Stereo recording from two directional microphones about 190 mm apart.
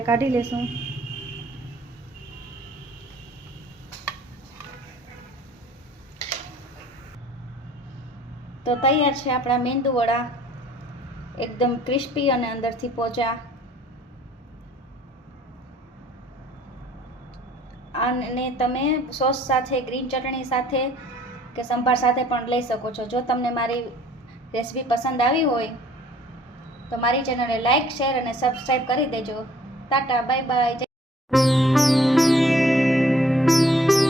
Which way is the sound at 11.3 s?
30° left (ahead or behind).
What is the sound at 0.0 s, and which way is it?
A woman's voice, 10° right (ahead or behind).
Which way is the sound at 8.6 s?
30° left (ahead or behind).